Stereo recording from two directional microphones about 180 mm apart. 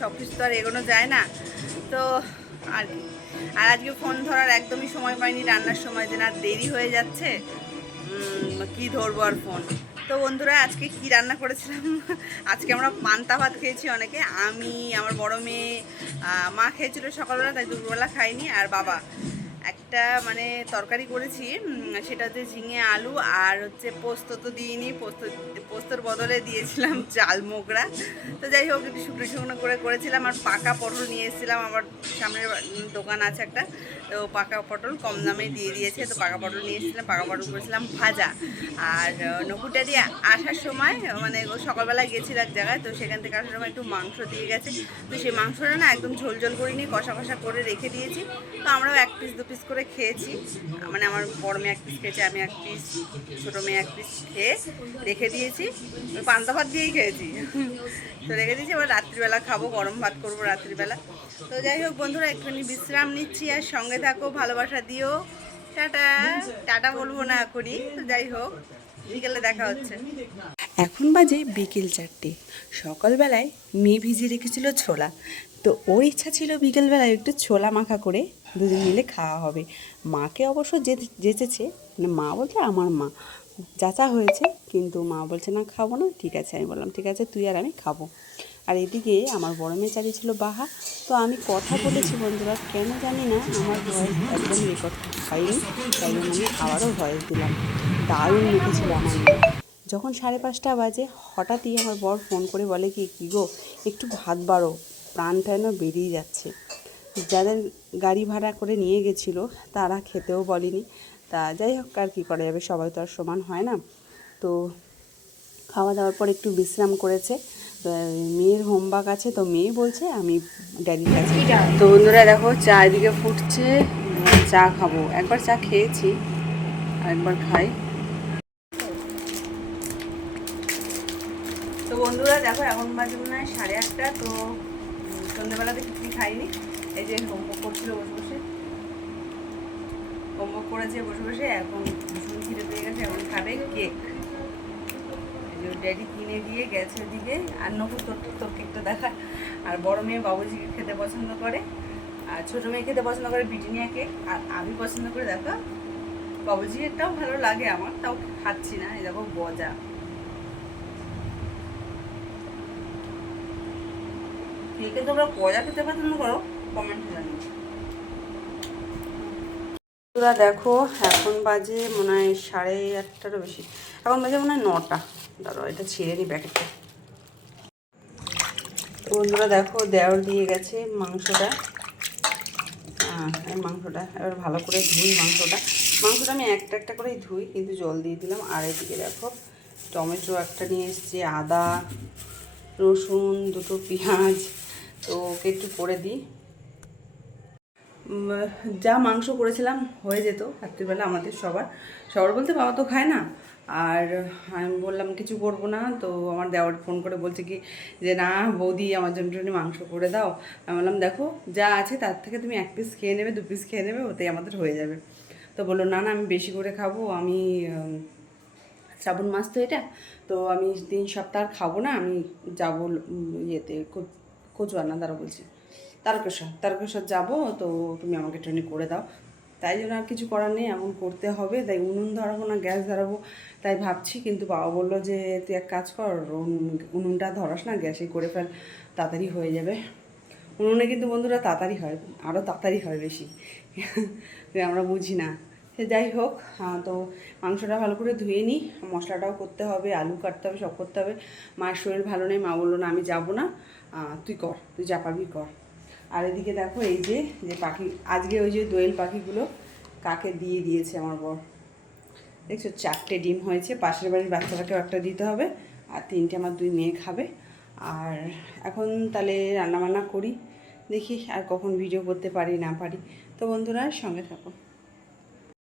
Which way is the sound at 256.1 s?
10° right (ahead or behind).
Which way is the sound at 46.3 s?
10° right (ahead or behind).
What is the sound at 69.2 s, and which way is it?
Speech, 10° right (ahead or behind).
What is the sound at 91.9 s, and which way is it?
Speech, centre (ahead or behind).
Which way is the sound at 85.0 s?
25° left (ahead or behind).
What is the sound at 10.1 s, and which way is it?
A woman's voice, 10° right (ahead or behind).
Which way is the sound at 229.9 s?
5° right (ahead or behind).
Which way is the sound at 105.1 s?
20° left (ahead or behind).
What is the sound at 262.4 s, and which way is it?
A woman's voice, 10° left (ahead or behind).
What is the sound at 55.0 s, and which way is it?
A woman's voice, 5° right (ahead or behind).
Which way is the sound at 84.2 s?
Centre (ahead or behind).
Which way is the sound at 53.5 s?
10° right (ahead or behind).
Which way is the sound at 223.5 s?
5° right (ahead or behind).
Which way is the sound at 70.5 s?
55° left (ahead or behind).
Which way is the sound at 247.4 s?
5° right (ahead or behind).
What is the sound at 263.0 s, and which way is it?
A woman's voice, 5° right (ahead or behind).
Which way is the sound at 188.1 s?
Centre (ahead or behind).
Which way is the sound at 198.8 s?
5° right (ahead or behind).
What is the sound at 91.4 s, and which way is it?
Speech, centre (ahead or behind).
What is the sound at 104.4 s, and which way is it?
A woman's voice, 10° left (ahead or behind).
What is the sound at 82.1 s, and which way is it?
Speech, 20° left (ahead or behind).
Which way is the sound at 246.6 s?
20° right (ahead or behind).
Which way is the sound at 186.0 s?
5° right (ahead or behind).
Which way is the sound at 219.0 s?
10° right (ahead or behind).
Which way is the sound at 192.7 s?
5° right (ahead or behind).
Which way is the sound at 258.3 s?
Centre (ahead or behind).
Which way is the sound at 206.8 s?
10° right (ahead or behind).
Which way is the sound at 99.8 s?
10° left (ahead or behind).